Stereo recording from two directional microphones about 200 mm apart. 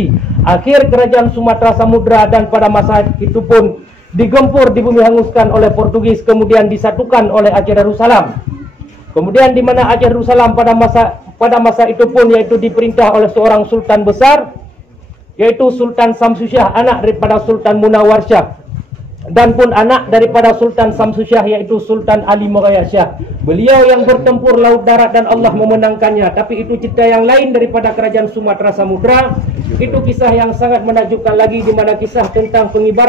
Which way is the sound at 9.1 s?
5° left (ahead or behind).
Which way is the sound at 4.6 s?
5° left (ahead or behind).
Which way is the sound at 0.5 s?
5° left (ahead or behind).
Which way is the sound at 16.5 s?
5° left (ahead or behind).